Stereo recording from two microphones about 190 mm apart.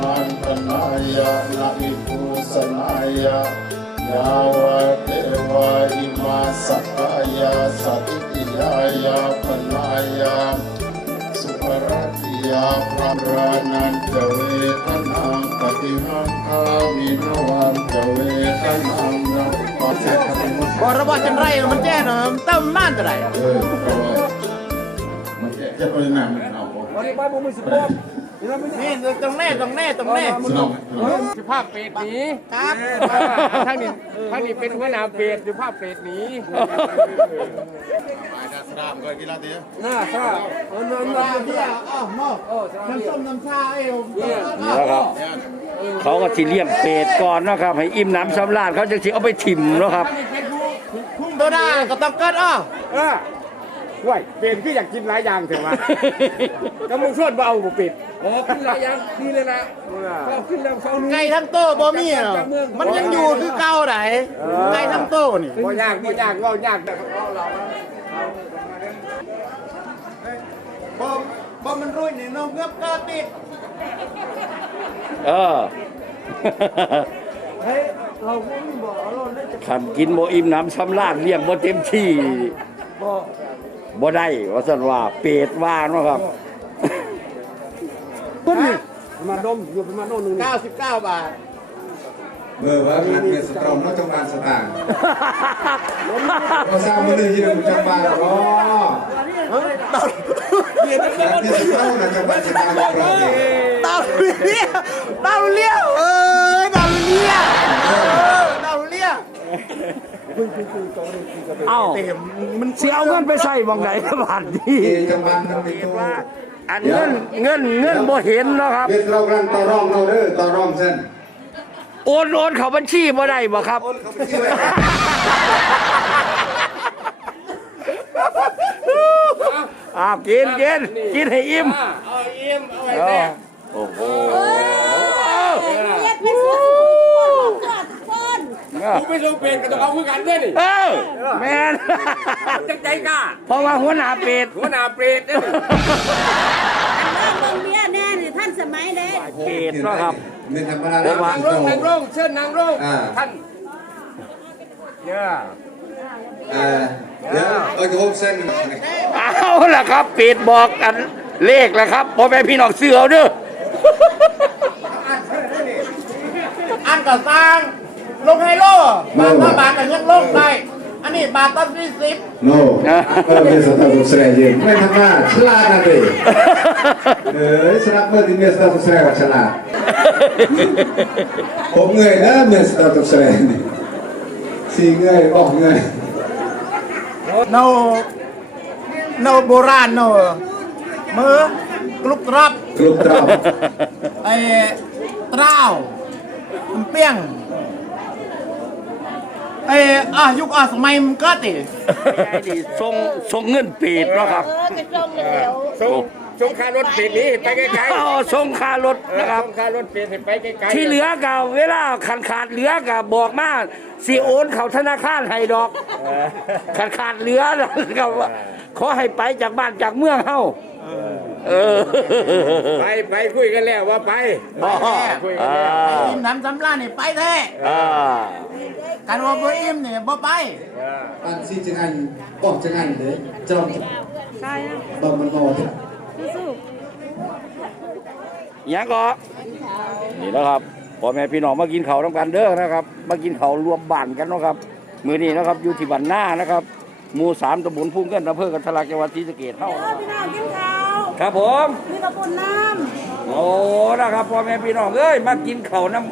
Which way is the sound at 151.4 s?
20° left (ahead or behind).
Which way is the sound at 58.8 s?
50° left (ahead or behind).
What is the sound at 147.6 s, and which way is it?
Chatter, 80° right.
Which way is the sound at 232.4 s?
45° right (ahead or behind).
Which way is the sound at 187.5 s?
Centre (ahead or behind).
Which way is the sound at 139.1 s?
35° right (ahead or behind).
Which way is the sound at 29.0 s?
5° right (ahead or behind).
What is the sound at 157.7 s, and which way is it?
A man's voice, 60° right (ahead or behind).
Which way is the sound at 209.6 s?
50° right (ahead or behind).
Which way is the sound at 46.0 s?
Centre (ahead or behind).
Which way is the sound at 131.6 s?
30° right (ahead or behind).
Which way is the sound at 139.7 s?
30° right (ahead or behind).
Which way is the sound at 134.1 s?
25° right (ahead or behind).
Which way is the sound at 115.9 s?
10° right (ahead or behind).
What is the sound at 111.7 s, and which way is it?
A man's voice, 25° right (ahead or behind).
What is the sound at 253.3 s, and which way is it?
Speech, centre (ahead or behind).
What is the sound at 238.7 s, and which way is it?
Speech, centre (ahead or behind).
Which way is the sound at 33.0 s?
5° left (ahead or behind).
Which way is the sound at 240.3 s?
5° left (ahead or behind).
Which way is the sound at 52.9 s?
15° right (ahead or behind).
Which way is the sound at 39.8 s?
20° right (ahead or behind).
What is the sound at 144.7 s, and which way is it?
Speech, 10° right (ahead or behind).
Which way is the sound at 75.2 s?
Centre (ahead or behind).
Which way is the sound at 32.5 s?
20° right (ahead or behind).